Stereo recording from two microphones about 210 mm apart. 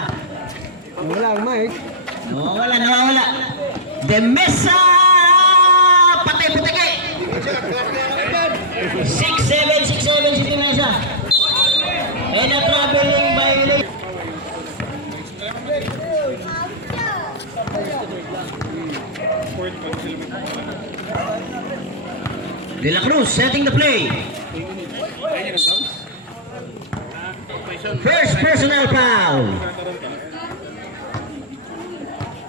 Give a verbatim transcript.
Wala ang mic. Nawawala, nawawala. Demesa Patay-Putiki. six seven, six seven si Demesa. And a traveling by De La Cruz setting the play. First personal foul.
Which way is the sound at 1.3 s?
55° right (ahead or behind).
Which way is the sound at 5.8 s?
40° right (ahead or behind).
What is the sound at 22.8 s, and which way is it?
A man's voice, 45° right (ahead or behind).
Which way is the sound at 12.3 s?
25° right (ahead or behind).